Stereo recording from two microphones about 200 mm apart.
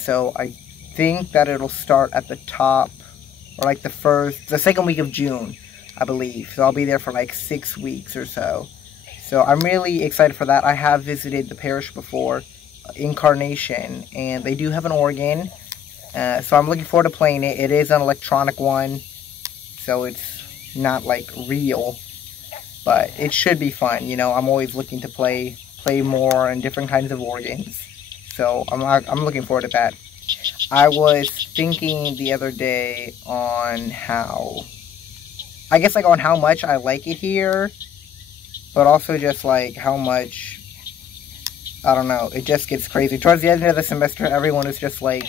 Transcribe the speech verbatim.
So I think that it'll start at the top, or like the first, the second week of June, I believe. So I'll be there for like six weeks or so. So I'm really excited for that. I have visited the parish before, Incarnation, and they do have an organ. Uh, so I'm looking forward to playing it. It is an electronic one, so it's not like real, but it should be fun. You know, I'm always looking to play play more and different kinds of organs. So I'm I'm looking forward to that. I was thinking the other day on how, I guess like on how much I like it here, but also just like how much, I don't know, it just gets crazy. Towards the end of the semester, everyone is just like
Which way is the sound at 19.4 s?
15° right (ahead or behind).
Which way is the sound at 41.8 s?
10° left (ahead or behind).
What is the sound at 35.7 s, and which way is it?
Speech, 10° left (ahead or behind).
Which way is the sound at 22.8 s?
10° left (ahead or behind).